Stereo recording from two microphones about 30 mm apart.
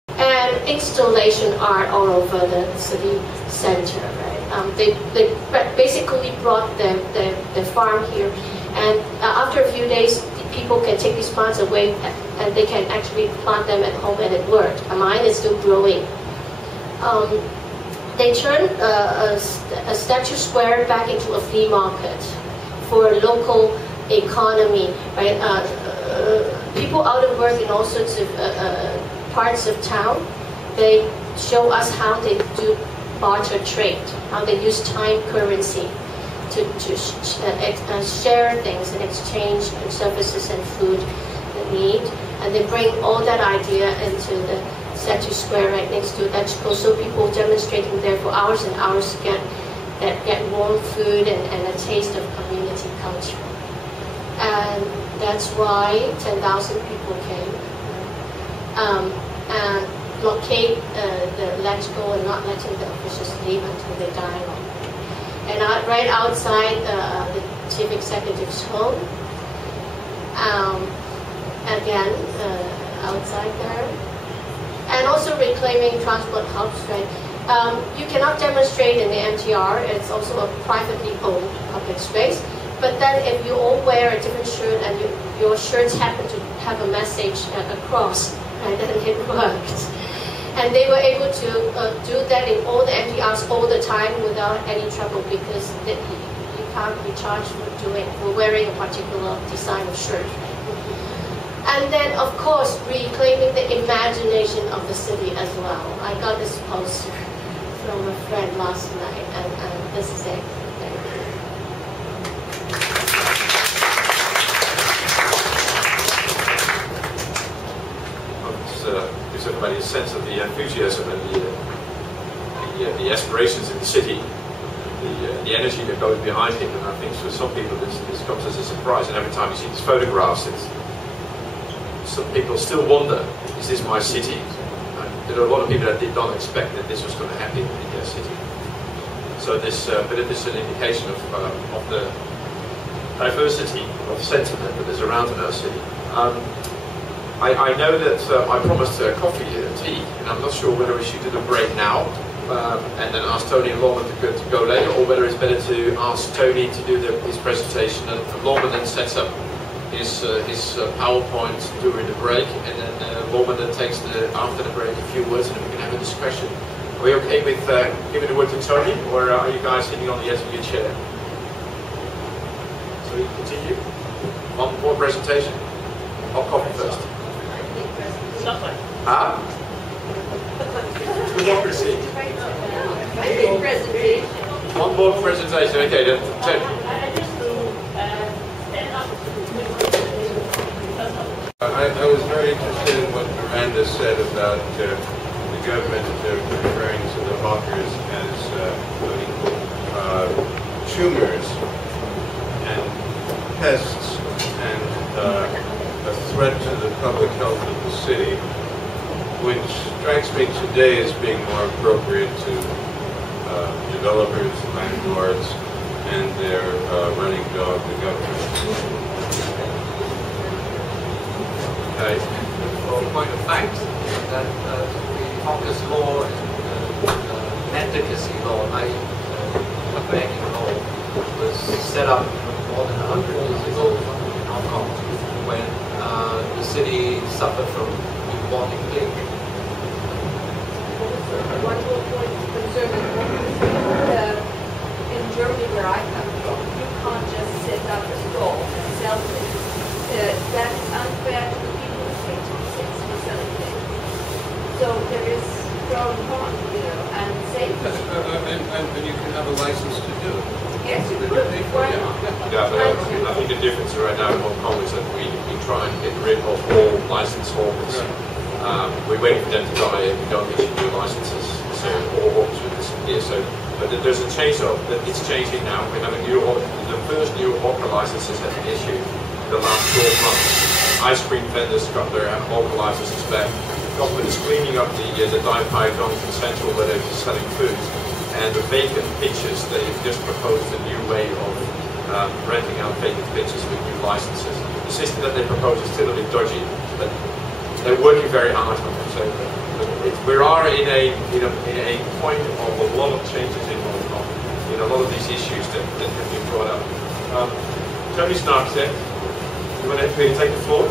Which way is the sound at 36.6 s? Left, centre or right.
Centre.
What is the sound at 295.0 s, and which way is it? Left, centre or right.
Speech, centre.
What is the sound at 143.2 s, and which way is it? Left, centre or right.
A man's voice, centre.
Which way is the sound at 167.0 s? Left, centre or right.
Centre.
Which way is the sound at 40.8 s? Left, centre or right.
Left.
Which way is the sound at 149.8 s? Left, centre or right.
Centre.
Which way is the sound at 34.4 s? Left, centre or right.
Left.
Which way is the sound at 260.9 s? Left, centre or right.
Centre.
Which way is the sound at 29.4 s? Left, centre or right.
Left.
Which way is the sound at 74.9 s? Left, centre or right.
Centre.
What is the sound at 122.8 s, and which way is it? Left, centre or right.
Speech, centre.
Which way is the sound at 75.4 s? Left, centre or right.
Centre.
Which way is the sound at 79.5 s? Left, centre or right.
Centre.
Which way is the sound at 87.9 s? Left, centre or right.
Left.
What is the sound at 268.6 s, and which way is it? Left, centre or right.
Speech, centre.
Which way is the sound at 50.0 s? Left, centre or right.
Centre.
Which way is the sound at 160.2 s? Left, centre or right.
Centre.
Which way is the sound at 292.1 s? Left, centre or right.
Centre.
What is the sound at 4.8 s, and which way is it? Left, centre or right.
A woman's voice, centre.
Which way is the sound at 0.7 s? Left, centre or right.
Centre.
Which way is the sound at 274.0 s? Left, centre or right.
Centre.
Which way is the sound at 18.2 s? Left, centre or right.
Left.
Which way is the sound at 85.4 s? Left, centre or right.
Centre.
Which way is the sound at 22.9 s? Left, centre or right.
Centre.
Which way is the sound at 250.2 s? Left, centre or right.
Centre.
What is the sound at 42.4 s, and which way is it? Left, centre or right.
A woman's voice, centre.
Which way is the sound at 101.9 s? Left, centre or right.
Centre.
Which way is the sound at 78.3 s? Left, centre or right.
Centre.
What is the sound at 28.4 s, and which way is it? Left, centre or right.
A woman's voice, centre.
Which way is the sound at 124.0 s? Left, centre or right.
Centre.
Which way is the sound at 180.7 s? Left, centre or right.
Centre.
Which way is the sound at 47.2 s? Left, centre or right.
Left.